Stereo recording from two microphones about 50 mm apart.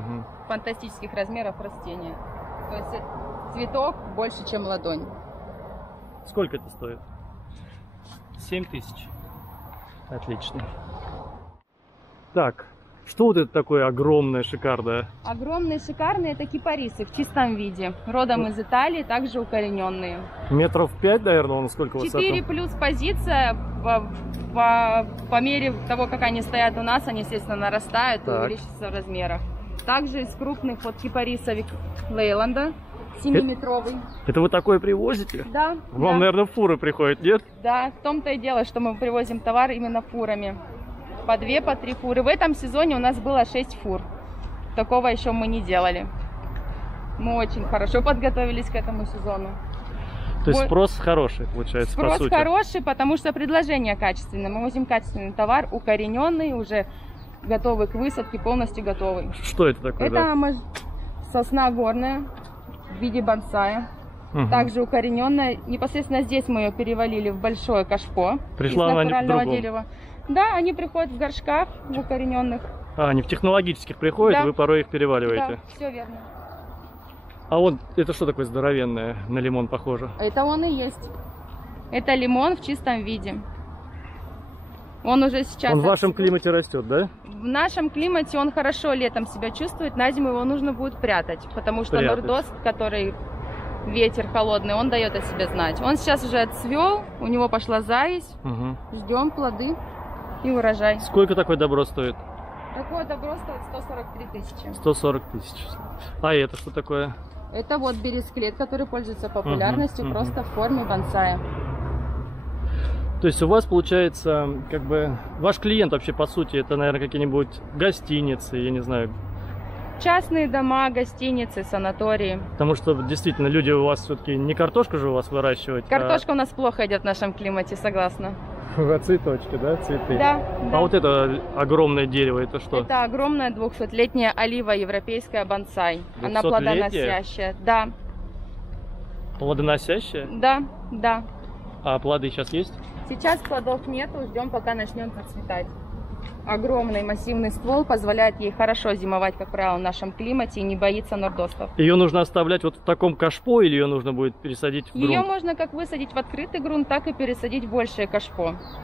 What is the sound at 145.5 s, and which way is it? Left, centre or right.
Speech, left.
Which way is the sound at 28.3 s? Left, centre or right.
Left.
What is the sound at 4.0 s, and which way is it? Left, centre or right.
Speech, right.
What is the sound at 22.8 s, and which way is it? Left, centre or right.
A woman's voice, centre.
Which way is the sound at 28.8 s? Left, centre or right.
Left.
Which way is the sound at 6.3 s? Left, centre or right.
Left.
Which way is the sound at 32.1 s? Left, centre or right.
Centre.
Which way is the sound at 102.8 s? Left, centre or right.
Right.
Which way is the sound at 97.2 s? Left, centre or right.
Right.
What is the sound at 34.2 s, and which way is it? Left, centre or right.
Speech, left.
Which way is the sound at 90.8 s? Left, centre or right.
Centre.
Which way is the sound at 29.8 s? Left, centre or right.
Left.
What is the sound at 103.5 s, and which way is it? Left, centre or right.
Speech, right.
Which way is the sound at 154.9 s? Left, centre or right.
Centre.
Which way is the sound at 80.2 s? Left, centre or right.
Right.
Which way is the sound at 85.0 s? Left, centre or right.
Centre.